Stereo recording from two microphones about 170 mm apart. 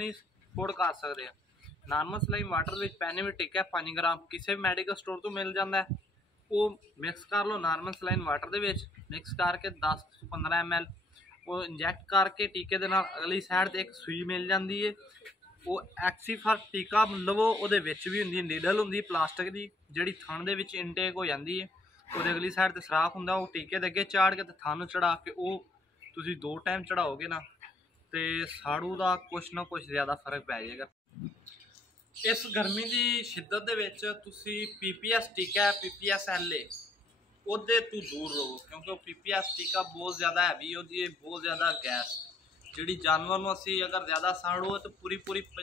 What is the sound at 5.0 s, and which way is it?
Speech, 5° left (ahead or behind).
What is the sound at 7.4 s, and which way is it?
Speech, 25° left (ahead or behind).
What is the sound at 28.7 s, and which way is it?
Speech, 5° left (ahead or behind).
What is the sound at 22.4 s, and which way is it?
A man's voice, 5° right (ahead or behind).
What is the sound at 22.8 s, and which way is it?
Speech, 5° right (ahead or behind).